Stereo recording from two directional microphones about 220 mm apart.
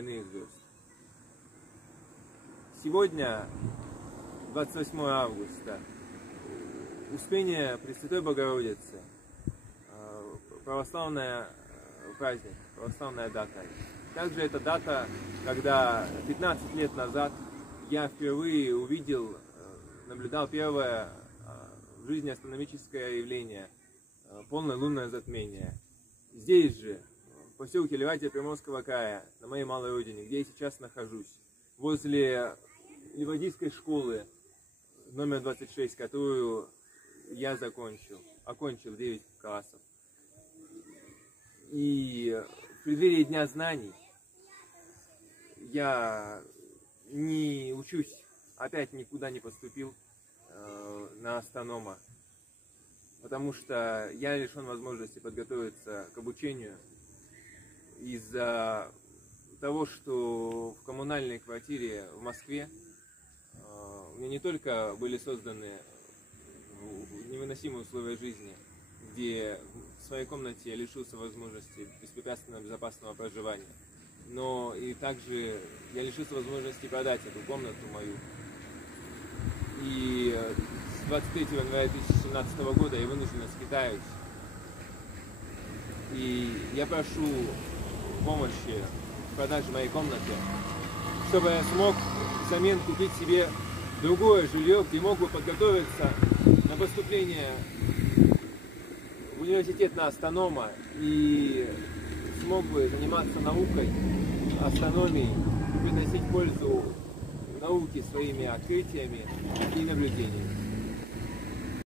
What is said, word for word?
Сегодня, двадцать восьмое августа, Успение Пресвятой Богородицы, православный праздник, православная дата. Также это дата, когда пятнадцать лет назад я впервые увидел, наблюдал первое в жизни астрономическое явление, полное лунное затмение. Здесь же, в поселке Ливадия Приморского края, на моей малой родине, где я сейчас нахожусь, возле Ливадийской школы номер двадцать шесть, которую я закончил, окончил девять классов. И в преддверии Дня знаний я не учусь, опять никуда не поступил э, на астронома, потому что я лишен возможности подготовиться к обучению из-за того, что в коммунальной квартире в Москве э, у меня не только были созданы невыносимые условия жизни, где в своей комнате я лишился возможности беспрепятственного безопасного проживания, но и также я лишился возможности продать эту комнату мою. И с двадцать третьего января две тысячи семнадцатого года я вынужденно скитаюсь. И я прошу помощи в продаже моей комнаты, чтобы я смог взамен купить себе другое жилье, где мог бы подготовиться на поступление в университет на астронома и смог бы заниматься наукой, астрономией, приносить пользу науке своими открытиями и наблюдениями.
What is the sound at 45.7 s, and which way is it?
Speech, 10° left (ahead or behind).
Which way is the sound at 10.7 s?
10° left (ahead or behind).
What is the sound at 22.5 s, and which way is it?
Speech, 10° left (ahead or behind).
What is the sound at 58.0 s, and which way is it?
Speech, 10° left (ahead or behind).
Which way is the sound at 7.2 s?
10° left (ahead or behind).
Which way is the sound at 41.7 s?
10° left (ahead or behind).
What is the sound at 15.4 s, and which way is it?
Speech, 10° left (ahead or behind).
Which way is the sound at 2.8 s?
10° left (ahead or behind).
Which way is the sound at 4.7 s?
10° left (ahead or behind).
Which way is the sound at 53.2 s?
10° left (ahead or behind).